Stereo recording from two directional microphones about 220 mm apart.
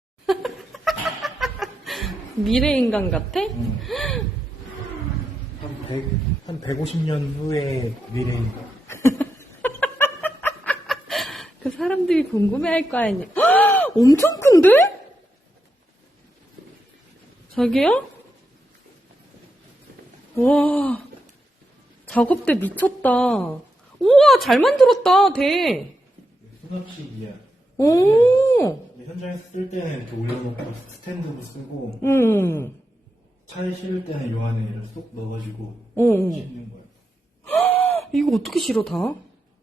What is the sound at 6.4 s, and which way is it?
A man's voice, 15° left (ahead or behind).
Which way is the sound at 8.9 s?
10° left (ahead or behind).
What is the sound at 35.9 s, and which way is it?
A woman's voice, 10° left (ahead or behind).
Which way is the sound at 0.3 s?
Centre (ahead or behind).